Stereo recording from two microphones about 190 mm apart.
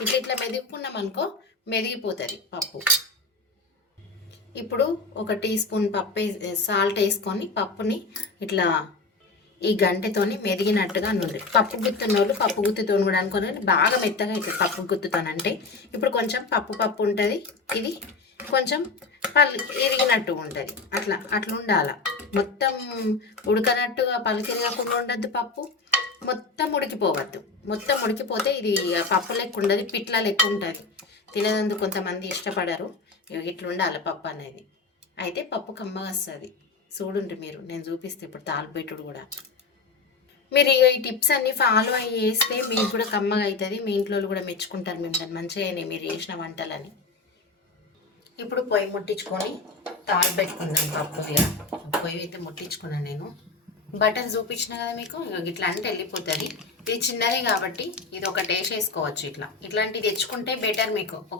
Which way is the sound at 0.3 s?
65° left (ahead or behind).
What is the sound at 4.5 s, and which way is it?
A woman's voice, 65° left (ahead or behind).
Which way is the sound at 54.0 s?
65° left (ahead or behind).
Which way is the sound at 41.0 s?
60° left (ahead or behind).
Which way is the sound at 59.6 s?
65° left (ahead or behind).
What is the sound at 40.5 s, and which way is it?
Speech, 60° left (ahead or behind).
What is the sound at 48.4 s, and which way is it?
Speech, 60° left (ahead or behind).